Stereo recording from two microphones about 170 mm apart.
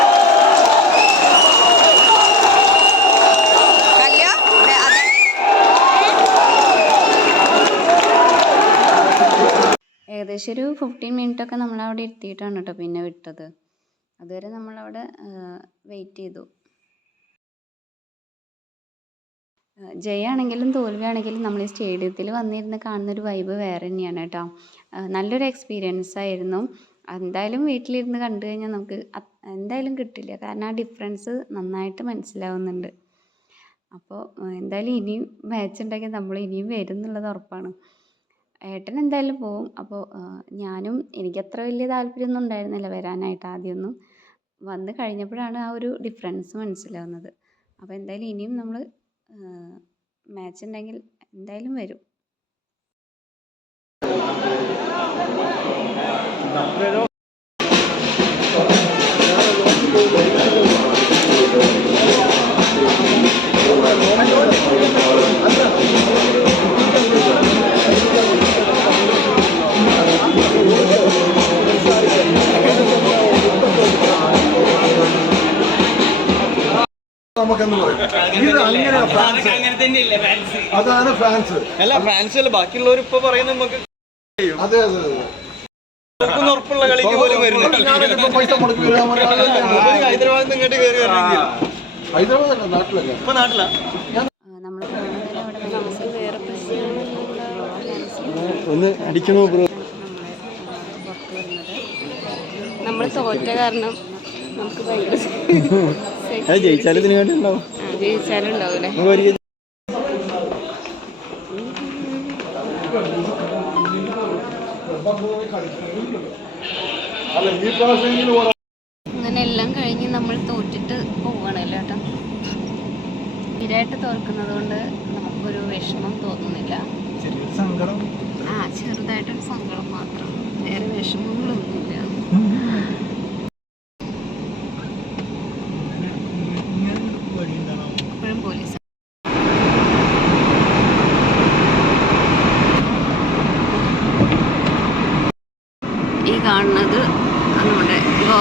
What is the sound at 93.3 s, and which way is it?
Speech, 25° right (ahead or behind).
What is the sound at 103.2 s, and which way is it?
Speech, 5° left (ahead or behind).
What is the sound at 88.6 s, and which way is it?
A man's voice, 45° right (ahead or behind).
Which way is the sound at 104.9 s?
20° left (ahead or behind).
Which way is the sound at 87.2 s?
50° right (ahead or behind).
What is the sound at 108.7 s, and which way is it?
A man's voice, 25° right (ahead or behind).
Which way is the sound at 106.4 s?
35° left (ahead or behind).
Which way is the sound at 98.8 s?
40° left (ahead or behind).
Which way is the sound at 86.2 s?
15° right (ahead or behind).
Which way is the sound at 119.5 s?
50° right (ahead or behind).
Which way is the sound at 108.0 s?
Centre (ahead or behind).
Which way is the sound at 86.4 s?
30° right (ahead or behind).